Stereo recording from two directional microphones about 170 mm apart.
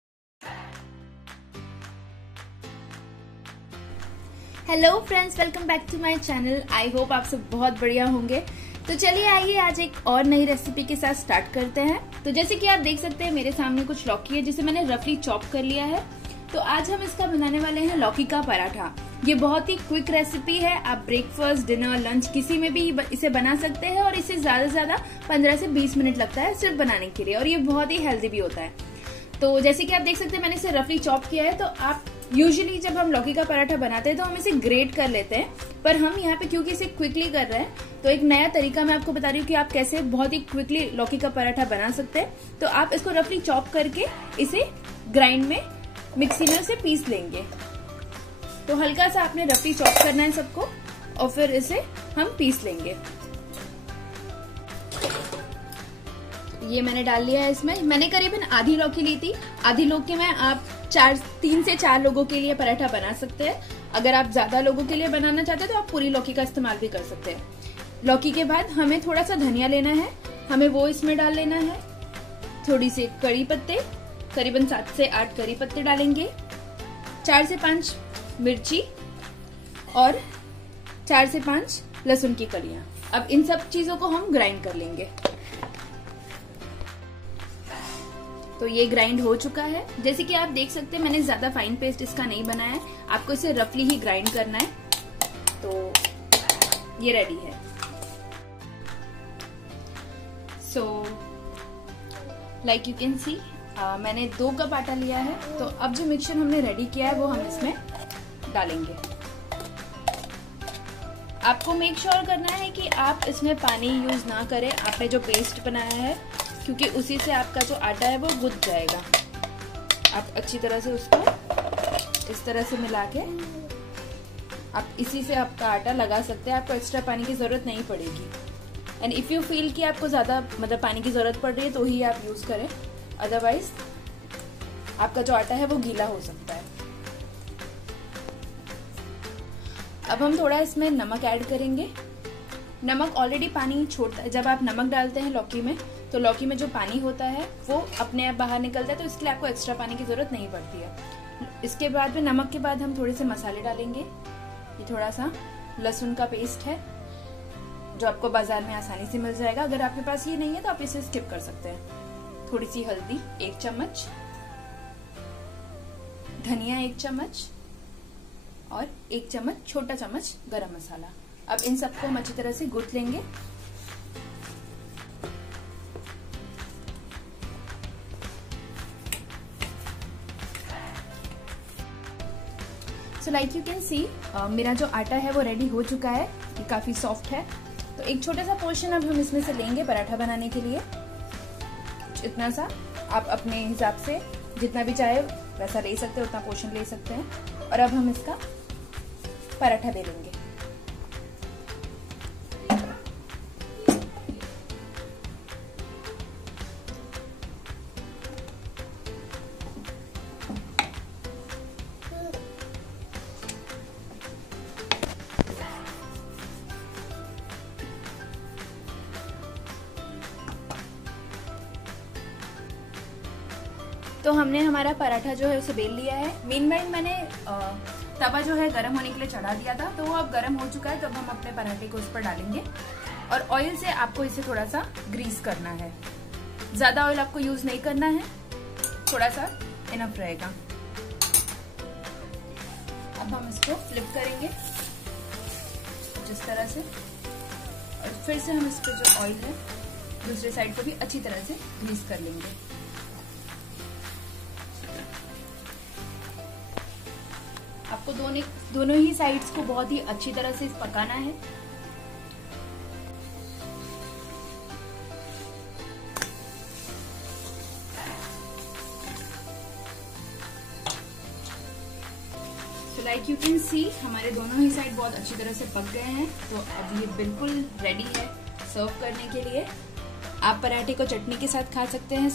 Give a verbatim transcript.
Hello friends, welcome back to my channel. I hope आप सब बहुत बढ़िया होंगे। तो चलिए आइए आज एक और नई रेसिपी के साथ स्टार्ट करते हैं। तो जैसे कि आप देख सकते हैं मेरे सामने कुछ लौकी है जिसे मैंने रफली चॉप कर लिया है। तो आज हम इसका बनाने वाले हैं लौकी का पराठा। ये बहुत ही क्विक रेसिपी है। आप ब्रेकफास्ट, डिनर, लंच किसी में भी इसे बना सकते हैं और इसे ज्यादा से ज्यादा पंद्रह से बीस मिनट लगता है सिर्फ बनाने के लिए, और ये बहुत ही हेल्दी भी होता है। तो जैसे कि आप देख सकते हैं मैंने इसे रफली चॉप किया है। तो आप यूजुअली जब हम लौकी का पराठा बनाते हैं तो हम इसे ग्रेट कर लेते हैं, पर हम यहाँ पे क्योंकि इसे क्विकली कर रहे हैं तो एक नया तरीका मैं आपको बता रही हूँ कि आप कैसे बहुत ही क्विकली लौकी का पराठा बना सकते हैं। तो आप इसको रफली चॉप करके इसे ग्राइंड में मिक्सी में उसे पीस लेंगे। तो हल्का सा आपने रफली चॉप करना है सबको और फिर इसे हम पीस लेंगे। ये मैंने डाल लिया है इसमें। मैंने करीबन आधी लौकी ली थी। आधी लौकी में आप चार तीन से चार लोगों के लिए पराठा बना सकते हैं। अगर आप ज्यादा लोगों के लिए बनाना चाहते हैं तो आप पूरी लौकी का इस्तेमाल भी कर सकते हैं। लौकी के बाद हमें थोड़ा सा धनिया लेना है, हमें वो इसमें डाल लेना है। थोड़ी सी कड़ी पत्ते, करीबन सात से आठ कड़ी पत्ते डालेंगे। चार से पांच मिर्ची और चार से पांच लहसुन की कलियां। अब इन सब चीजों को हम ग्राइंड कर लेंगे। तो ये ग्राइंड हो चुका है। जैसे कि आप देख सकते हैं मैंने ज्यादा फाइन पेस्ट इसका नहीं बनाया है, आपको इसे रफली ही ग्राइंड करना है। तो ये रेडी है। So like you can see मैंने दो कप आटा लिया है। तो अब जो मिक्सचर हमने रेडी किया है वो हम इसमें डालेंगे। आपको मेक श्योर करना है कि आप इसमें पानी यूज ना करें। आपने जो पेस्ट बनाया है क्योंकि उसी से आपका जो आटा है वो गुद जाएगा। आप अच्छी तरह से उसको इस तरह से मिला के आप इसी से आपका आटा लगा सकते हैं। आपको एक्स्ट्रा पानी की जरूरत नहीं पड़ेगी। एंड इफ यू फील कि आपको ज्यादा मतलब पानी की जरूरत पड़ रही है तो ही आप यूज करें, अदरवाइज आपका जो आटा है वो गीला हो सकता है। अब हम थोड़ा इसमें नमक ऐड करेंगे। नमक ऑलरेडी पानी छोड़ता है। जब आप नमक डालते हैं लौकी में तो लौकी में जो पानी होता है वो अपने आप बाहर निकलता है, तो इसके लिए आपको एक्स्ट्रा पानी की जरूरत नहीं पड़ती है। इसके बाद में नमक के बाद हम थोड़े से मसाले डालेंगे। ये थोड़ा सा लहसुन का पेस्ट है जो आपको बाजार में आसानी से मिल जाएगा। अगर आपके पास ये नहीं है तो आप इसे स्किप कर सकते हैं। थोड़ी सी हल्दी एक चम्मच, धनिया एक चम्मच और एक चम्मच छोटा चम्मच गरम मसाला। अब इन सबको हम अच्छी तरह से गूंथ लेंगे। So like you can see मेरा जो आटा है वो रेडी हो चुका है। ये काफी सॉफ्ट है। तो एक छोटा सा पोर्शन अब हम इसमें से लेंगे पराठा बनाने के लिए। इतना सा आप अपने हिसाब से जितना भी चाहे वैसा ले सकते हैं, उतना पोर्शन ले सकते हैं। और अब हम इसका पराठा बेलेंगे। तो हमने हमारा पराठा जो है उसे बेल लिया है। मीनवाइल मैंने तवा जो है गरम होने के लिए चढ़ा दिया था, तो वो अब गरम हो चुका है। तो अब हम अपने पराठे को उस पर डालेंगे और ऑयल से आपको इसे थोड़ा सा ग्रीस करना है। ज्यादा ऑयल आपको यूज नहीं करना है, थोड़ा सा इनफ रहेगा। अब हम इसको फ्लिप करेंगे जिस तरह से, और फिर से हम इस पर जो ऑयल है दूसरे साइड को भी अच्छी तरह से ग्रीस कर लेंगे। आपको दोनों दोनों ही साइड्स को बहुत ही अच्छी तरह से पकाना है। तो लाइक यू कैन सी हमारे दोनों ही साइड बहुत अच्छी तरह से पक गए हैं। तो अब ये बिल्कुल रेडी है सर्व करने के लिए। आप पराठे को चटनी के साथ खा सकते हैं।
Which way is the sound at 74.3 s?
Centre (ahead or behind).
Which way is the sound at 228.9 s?
Centre (ahead or behind).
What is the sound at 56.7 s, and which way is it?
Speech, 20° left (ahead or behind).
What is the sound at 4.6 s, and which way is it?
A woman's voice, 15° left (ahead or behind).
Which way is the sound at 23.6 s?
15° left (ahead or behind).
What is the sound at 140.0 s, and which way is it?
A woman's voice, 20° left (ahead or behind).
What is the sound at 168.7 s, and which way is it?
A woman's voice, 15° left (ahead or behind).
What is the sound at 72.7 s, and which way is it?
A woman's voice, 20° left (ahead or behind).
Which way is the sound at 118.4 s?
40° left (ahead or behind).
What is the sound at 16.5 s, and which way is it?
A woman's voice, 15° left (ahead or behind).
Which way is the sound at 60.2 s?
30° left (ahead or behind).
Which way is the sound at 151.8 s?
15° left (ahead or behind).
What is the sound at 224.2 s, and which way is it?
A woman's voice, centre (ahead or behind).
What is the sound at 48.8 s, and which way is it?
Speech, 25° left (ahead or behind).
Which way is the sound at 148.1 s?
25° left (ahead or behind).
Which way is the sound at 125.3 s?
25° left (ahead or behind).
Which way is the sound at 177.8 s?
Centre (ahead or behind).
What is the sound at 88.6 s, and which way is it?
A woman's voice, 20° left (ahead or behind).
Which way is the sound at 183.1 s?
5° left (ahead or behind).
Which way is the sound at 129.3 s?
25° left (ahead or behind).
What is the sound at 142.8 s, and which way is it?
A woman's voice, 20° left (ahead or behind).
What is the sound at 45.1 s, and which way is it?
A woman's voice, 15° left (ahead or behind).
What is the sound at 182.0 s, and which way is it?
Music, centre (ahead or behind).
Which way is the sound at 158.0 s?
15° left (ahead or behind).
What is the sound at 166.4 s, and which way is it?
A woman's voice, 15° left (ahead or behind).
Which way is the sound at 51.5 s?
20° left (ahead or behind).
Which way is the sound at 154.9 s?
15° left (ahead or behind).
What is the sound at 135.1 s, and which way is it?
A woman's voice, 30° left (ahead or behind).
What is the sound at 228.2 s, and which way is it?
A woman's voice, 15° right (ahead or behind).